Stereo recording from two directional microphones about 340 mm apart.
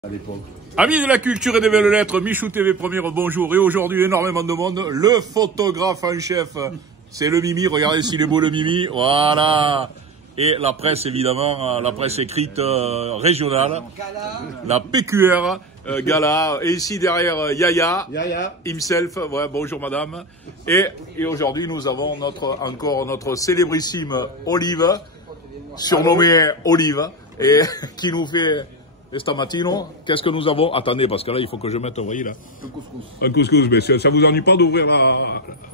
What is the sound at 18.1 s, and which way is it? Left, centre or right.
Speech, left.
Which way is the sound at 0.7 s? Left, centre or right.
Centre.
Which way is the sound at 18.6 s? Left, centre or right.
Centre.